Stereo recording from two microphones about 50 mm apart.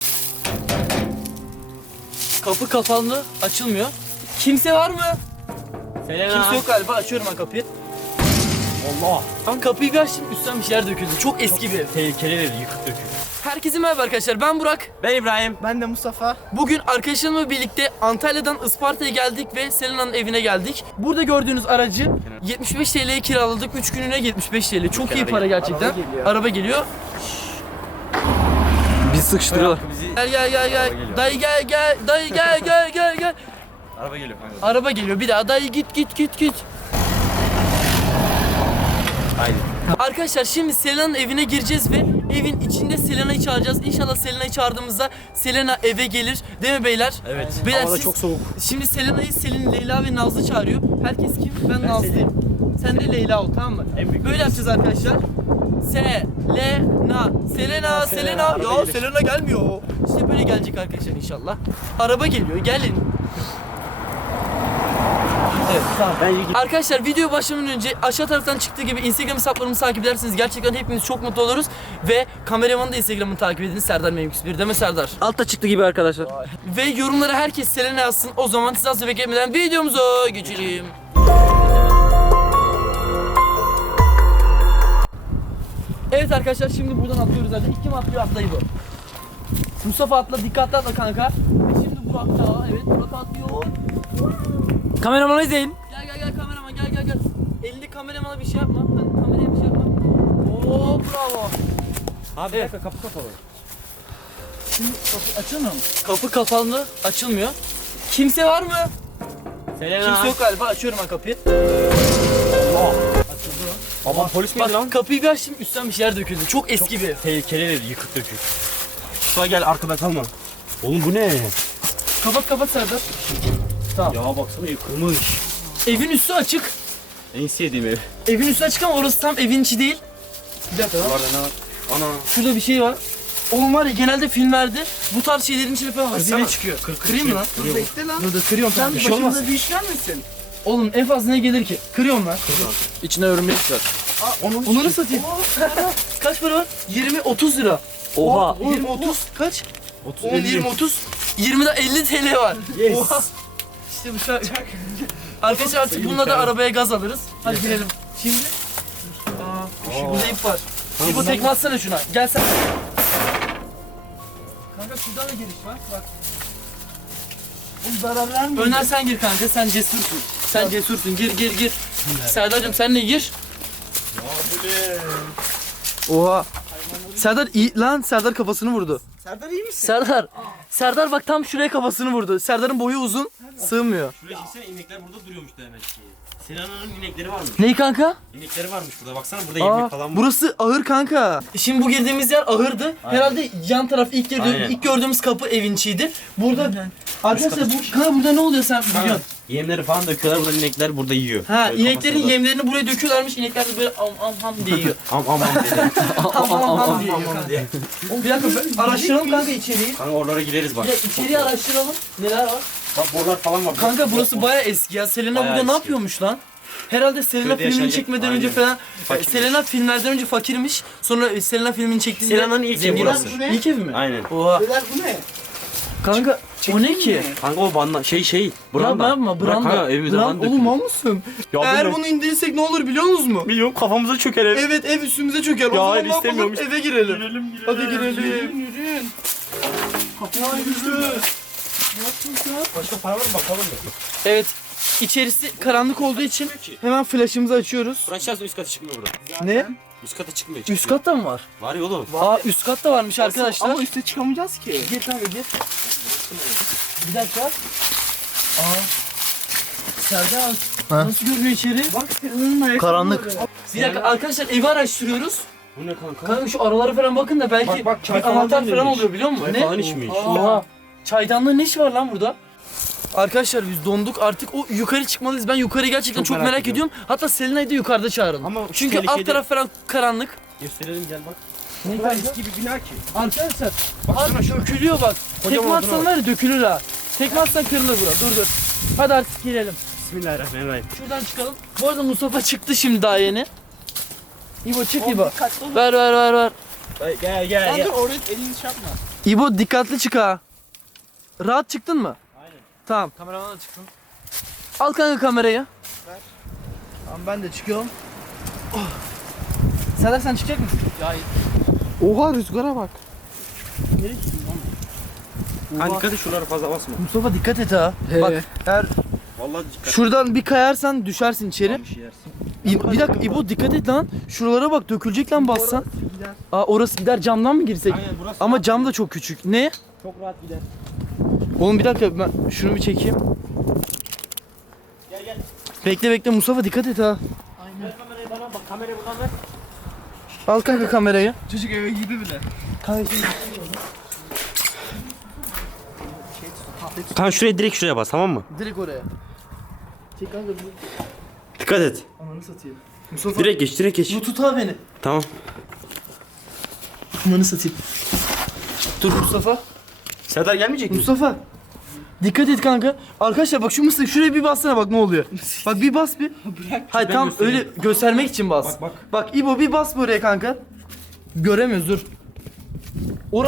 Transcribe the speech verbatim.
Kapı kapalı, açılmıyor. Kimse var mı? Selam. Kimse yok galiba. Açıyorum ben kapıyı. Allah. Ben kapıyı bir açtım, üstten bir şeyler döküldü. Çok eski Çok bir ev. Tehlikeli ev, yıkık döküldü. Herkese merhaba arkadaşlar, ben Burak. Ben İbrahim. Ben de Mustafa. Bugün arkadaşlarımla birlikte Antalya'dan Isparta'ya geldik ve Selena'nın evine geldik. Burada gördüğünüz aracı yetmiş beş TL'ye kiraladık. üç gününe yetmiş beş TL. Çok iyi para gerçekten. Araba geliyor. Araba geliyor. Bizi sıkıştırıyorlar. Gel gel gel gel. Dayı gel gel. Dayı gel gel gel gel. Araba geliyor kanka. Araba geliyor. Bir daha dayı git git git git. Haydi. Arkadaşlar şimdi Selena'nın evine gireceğiz ve evin içinde Selena'yı çağıracağız. İnşallah Selena'yı çağırdığımızda Selena eve gelir. Değil mi beyler? Evet. Beyler, havada siz, çok soğuk. Şimdi Selena'yı Selin, Leyla ve Nazlı çağırıyor. Herkes kim? Ben, ben Nazlı'yım. Sen de Leyla ol, tamam mı? Böyle yapacağız arkadaşlar. Selena, Selena, Selena. Ya Selena gelmiyor. İşte böyle gelecek arkadaşlar inşallah. Araba geliyor. Gelin. Evet, tamam. Arkadaşlar video başlamadan önce aşağı taraftan çıktığı gibi Instagram hesaplarımı takip ederseniz gerçekten hepimiz çok mutlu oluruz. Ve kameramanı da Instagram'ını takip edin. Serdar Memix bir, değil mi Serdar? Altta çıktı gibi arkadaşlar. Vay. Ve yorumlara herkes Selena yazsın. O zaman siz az beklemeden videomuza geçelim. Evet arkadaşlar, şimdi buradan atlıyoruz zaten. İlk kim atlıyor? Atlayı bu. Mustafa atla, dikkatli atla kanka. Ve şimdi Burak da, evet Burak atlıyor. Kameramanı izleyin. Gel gel gel kameraman, gel gel gel. Elinde kameramana bir şey yapma. Hadi kameraya bir şey yapma. Oo bravo. Abi evet. Dakika, kapı kapalı. Şimdi kapı açılmıyor mu? Kapı kapalı, açılmıyor. Kimse var mı? Selena. Kimse yok galiba. Açıyorum ben kapıyı. Allah. Açıldı. Aman polis miydi lan? Kapıyı bir açtım, üstten bir şeyler döküldü. Çok eski Çok bir ev. Tehlikeli ev, yıkık döküldü. Şuraya gel, arkada kalma. Oğlum bu ne? Kapat kapat Serdar. Tamam. Ya baksana yıkılmış. Evin üstü açık. En sevdiğim ev. Evin üstü açık ama orası tam evin içi değil. Bir dakika. Orada ne var? Ana. Şurada bir şey var. Oğlum var ya, genelde filmlerde bu tarz şeylerin içine falan hazine çıkıyor. Kır, kırayım mı lan? Dur bekle lan. Dur dur kırıyorum. Sen bir başımıza bir iş gelmesin. Oğlum en fazla ne gelir ki? Kırıyorum lan. Kırıyorum. İçine örümcek var. Aa, onu onları satayım. Kaç para var? yirmi otuz lira. Oha. yirmi otuz kaç? on yirmi otuz. yirmide elli TL var. Yes. Oha. İşte bu şarkı. Arkadaşlar artık bununla da arabaya gaz alırız. Hadi yes. Girelim. Şimdi. Aa, burada ip var. İpo tekme atsana şuna. Gel sen. Kanka şuradan da giriş var. Bak. Oğlum zarar vermiyor. Öner sen gir kanka. Sen cesursun. Sen evet. Cesursun. Gir gir gir. Serdar'cığım sen de gir. Ya bu ne? Oha. Serdar iyi lan, Serdar kafasını vurdu. Serdar iyi misin? Serdar. Aa. Serdar bak tam şuraya kafasını vurdu. Serdar'ın boyu uzun, Serdar. Sığmıyor. Şuraya çeksene, inekler burada duruyormuş demek ki. Selena'nın İnekleri varmış. Ney kanka? İnekleri varmış burada. Baksana burada yemek falan var. Burası ahır kanka. Şimdi bu girdiğimiz yer ahırdı. Aynen. Herhalde yan taraf ilk gördüğümüz, ilk gördüğümüz kapı evin içiydi. Burada Aynen. arkadaşlar bu kanka burada ne oluyor sen biliyorsun? Yemleri falan döküyorlar, burada inekler burada yiyor. Ha, böyle ineklerin kafasında. Yemlerini buraya döküyorlarmış, inekler de böyle am am ham diye yiyor. am am ham diye. am am ham diye yiyor diye. Bir dakika araştıralım kanka içeriği. Kanka oralara gireriz bak. Ya içeriği araştıralım. Neler var? Bak borular falan var. Kanka burası bayağı eski ya. Selena bayağı burada eski. Ne yapıyormuş lan? Herhalde Selena Köyde filmini çekmeden aynen. önce falan fakirmiş. Selena filmlerden önce fakirmiş. Sonra Selena filmini çektiğinde Selena'nın ilk evi burası. İlk evi mi? Aynen. Oha. Bu ne? Kanka Çekil o ne ki? Mi? Kanka o banda şey şey branda. Yapma branda. Kanka evimize branda. Oğlum mal mısın? Ya eğer bunu, bunu indirirsek ne olur biliyor musunuz mu? Biliyorum, kafamıza çöker ev. Evet, ev üstümüze çöker. Ya o zaman ne yapalım? Eve girelim. Girelim, girelim. Hadi girelim. Yürüyün yürüyün. Kapıya yürü. Ne yaptın sen? Başka para var mı bakalım mı? Evet. İçerisi karanlık olduğu için hemen flaşımızı açıyoruz. Flash üst kata çıkmıyor burada. Ne? Üst kata çıkmıyor. Çıkmıyor. Üst katta mı var? Var ya oğlum. Aa üst katta varmış Nasıl? Arkadaşlar. Ama üste çıkamayacağız ki. Gir kanka gir. Bir dakika. Aa. Serdar. Ha? Nasıl görünüyor içeri? Bak karanlık. Bir dakika arkadaşlar evi araştırıyoruz. Bu ne kanka? Kanka şu araları falan bakın da belki bak, bak, anahtar falan oluyor biliyor musun? Ne? Falan içmiş. Oha. Çaydanlığın ne işi var lan burada? Arkadaşlar biz donduk artık, o yukarı çıkmalıyız. Ben yukarı gerçekten çok, çok merak, merak ediyorum. Hatta Selena'yı da yukarıda çağıralım. Ama çünkü alt taraf falan karanlık. Gösterelim gel bak. Ne kadar eski bir bina ki. Arkadaşlar artık dökülüyor bak. Tekme atsan var ya dökülür ha. Tekme atsan kırılır bura. Dur dur. Hadi artık girelim. Bismillahirrahmanirrahim. Şuradan çıkalım. Bu arada Mustafa çıktı şimdi daha yeni. İbo çık İbo. Ver ver ver ver. Gel gel gel. Dur oraya elini çarpma. İbo dikkatli çık ha. Rahat çıktın mı? Tamam. Kameraman da çıktım. Al kanka kamerayı. Ver. Tamam ben de çıkıyorum. Oh. Serdar sen çıkacak mısın? Hayır. Oha rüzgara bak. Nereye çıktın lan? Kanka dikkat et şuralara fazla basma. Mustafa dikkat et ha. He. Bak eğer vallahi dikkat. Şuradan bir kayarsan düşersin içeri. Bir, bir dakika İbo dikkat et lan. Şuralara bak dökülecek lan bassan. Aa orası gider, camdan mı girsek? Aynen, ama cam da çok küçük. Ne? Çok rahat gider. Oğlum bir dakika ben şunu bir çekeyim. Gel gel. Bekle bekle Mustafa dikkat et ha. Aynen. Ver kamerayı bana bak, kamerayı buradan ver. Al kanka kamerayı. Çocuk eve girdi bile. Kanka Kanka şuraya direkt şuraya bas tamam mı? Direkt oraya. Çek kanka. Dikkat et. Ananı satayım. Mustafa. Direkt geç direkt geç. Bu tut ha beni. Tamam. Ananı satayım. Dur Mustafa. Serdar gelmeyecek mi? Mustafa. Dikkat et kanka. Arkadaşlar bak şu mısır şuraya bir bassana bak ne oluyor. Bak bir bas bir. Bırak. Hayır tam öyle göstermek için bas. Bak bak. Bak İbo bir bas buraya kanka. Göremiyoruz dur. Or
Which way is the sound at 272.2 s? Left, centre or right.
Centre.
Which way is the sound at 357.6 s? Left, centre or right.
Right.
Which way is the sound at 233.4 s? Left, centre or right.
Left.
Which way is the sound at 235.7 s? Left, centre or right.
Left.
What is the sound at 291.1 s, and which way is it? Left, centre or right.
Speech, centre.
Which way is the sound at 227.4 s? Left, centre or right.
Centre.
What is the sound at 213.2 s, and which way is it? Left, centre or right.
Speech, centre.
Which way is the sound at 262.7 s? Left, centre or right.
Centre.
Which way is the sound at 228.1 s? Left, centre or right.
Centre.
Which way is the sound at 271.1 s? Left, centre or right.
Left.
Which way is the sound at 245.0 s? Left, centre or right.
Right.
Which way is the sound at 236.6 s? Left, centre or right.
Centre.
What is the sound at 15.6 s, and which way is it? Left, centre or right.
Speech, centre.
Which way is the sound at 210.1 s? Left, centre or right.
Centre.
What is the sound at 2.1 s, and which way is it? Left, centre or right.
Speech, centre.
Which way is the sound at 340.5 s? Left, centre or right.
Centre.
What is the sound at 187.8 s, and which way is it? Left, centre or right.
Speech, centre.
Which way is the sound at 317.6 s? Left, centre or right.
Centre.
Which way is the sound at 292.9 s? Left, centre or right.
Centre.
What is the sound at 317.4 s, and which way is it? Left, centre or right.
Speech, left.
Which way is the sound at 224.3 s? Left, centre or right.
Centre.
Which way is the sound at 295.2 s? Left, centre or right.
Centre.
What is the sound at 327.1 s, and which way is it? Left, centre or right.
Speech, centre.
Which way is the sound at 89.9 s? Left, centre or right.
Left.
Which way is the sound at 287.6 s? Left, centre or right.
Left.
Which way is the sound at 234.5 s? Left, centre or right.
Centre.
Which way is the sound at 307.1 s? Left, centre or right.
Centre.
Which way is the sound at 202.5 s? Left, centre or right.
Centre.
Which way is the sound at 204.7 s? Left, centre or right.
Left.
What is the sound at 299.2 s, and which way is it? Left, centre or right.
Speech, centre.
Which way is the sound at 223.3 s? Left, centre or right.
Centre.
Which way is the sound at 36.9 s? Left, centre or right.
Left.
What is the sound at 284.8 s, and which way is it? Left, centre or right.
Speech, right.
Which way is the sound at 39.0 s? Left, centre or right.
Centre.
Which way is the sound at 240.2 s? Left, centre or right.
Centre.